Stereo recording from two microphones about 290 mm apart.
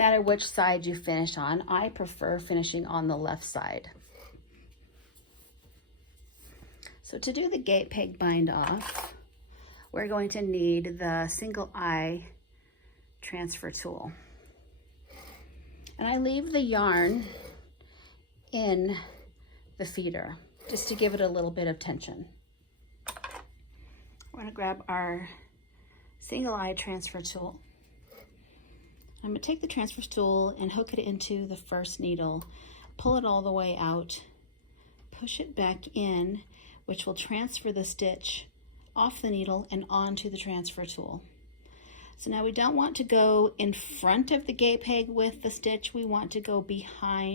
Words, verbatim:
No matter which side you finish on, I prefer finishing on the left side. So to do the gate peg bind off, we're going to need the single eye transfer tool. And I leave the yarn in the feeder just to give it a little bit of tension. We're gonna grab our single eye transfer tool. I'm gonna take the transfer tool and hook it into the first needle, pull it all the way out, push it back in, which will transfer the stitch off the needle and onto the transfer tool. So now we don't want to go in front of the gate peg with the stitch, we want to go behind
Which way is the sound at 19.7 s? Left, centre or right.
Centre.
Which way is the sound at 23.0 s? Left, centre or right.
Centre.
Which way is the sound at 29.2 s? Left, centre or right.
Left.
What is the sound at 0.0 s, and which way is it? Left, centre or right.
A woman's voice, left.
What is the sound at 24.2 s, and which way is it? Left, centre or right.
A woman's voice, centre.